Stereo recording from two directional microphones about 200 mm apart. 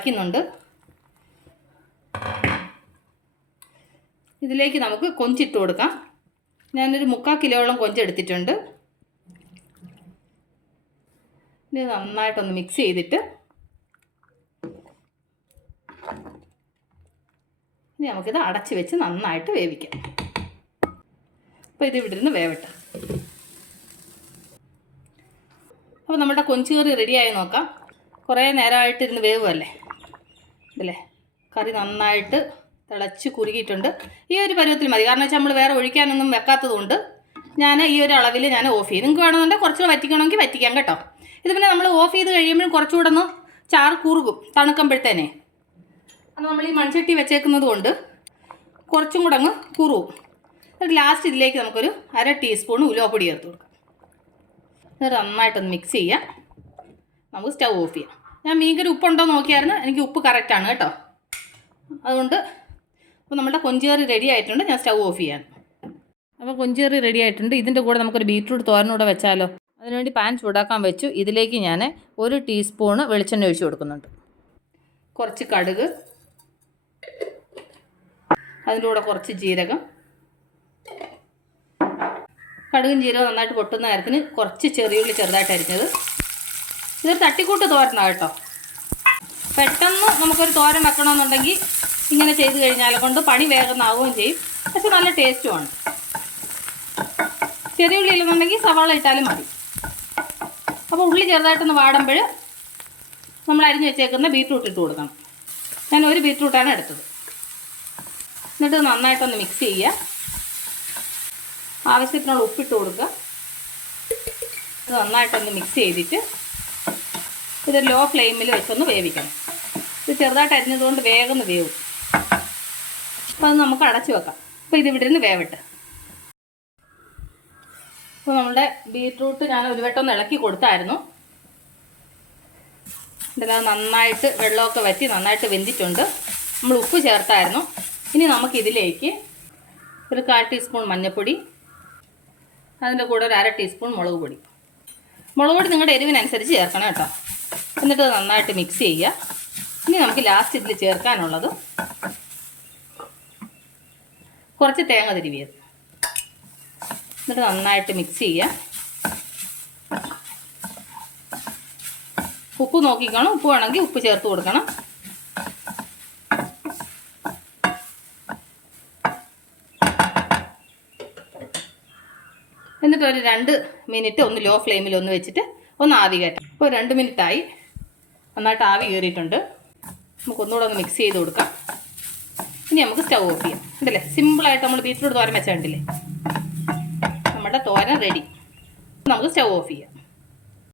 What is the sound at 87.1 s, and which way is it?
A woman's voice, 40° left (ahead or behind).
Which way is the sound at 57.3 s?
35° left (ahead or behind).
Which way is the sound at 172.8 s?
45° left (ahead or behind).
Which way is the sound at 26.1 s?
40° left (ahead or behind).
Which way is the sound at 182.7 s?
5° left (ahead or behind).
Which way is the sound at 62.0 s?
35° left (ahead or behind).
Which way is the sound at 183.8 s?
40° left (ahead or behind).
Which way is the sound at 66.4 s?
30° left (ahead or behind).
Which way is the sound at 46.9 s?
35° left (ahead or behind).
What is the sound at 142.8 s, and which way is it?
A woman's voice, 45° left (ahead or behind).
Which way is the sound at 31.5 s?
35° left (ahead or behind).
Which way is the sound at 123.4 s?
40° left (ahead or behind).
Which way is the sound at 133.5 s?
40° left (ahead or behind).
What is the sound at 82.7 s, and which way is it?
A woman's voice, 40° left (ahead or behind).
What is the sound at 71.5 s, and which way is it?
Speech, 25° left (ahead or behind).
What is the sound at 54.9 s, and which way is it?
A woman's voice, 40° left (ahead or behind).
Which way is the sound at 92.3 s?
40° left (ahead or behind).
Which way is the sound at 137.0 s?
40° left (ahead or behind).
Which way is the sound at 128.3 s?
40° left (ahead or behind).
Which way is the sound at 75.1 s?
40° left (ahead or behind).